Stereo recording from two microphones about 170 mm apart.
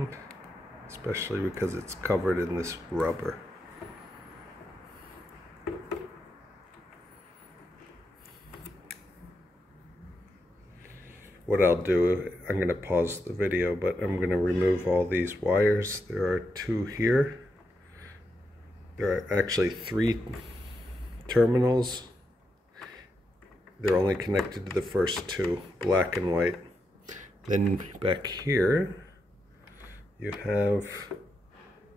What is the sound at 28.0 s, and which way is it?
Speech, 30° right (ahead or behind).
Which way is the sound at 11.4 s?
10° right (ahead or behind).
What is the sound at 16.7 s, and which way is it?
Speech, 20° right (ahead or behind).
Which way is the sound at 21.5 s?
25° right (ahead or behind).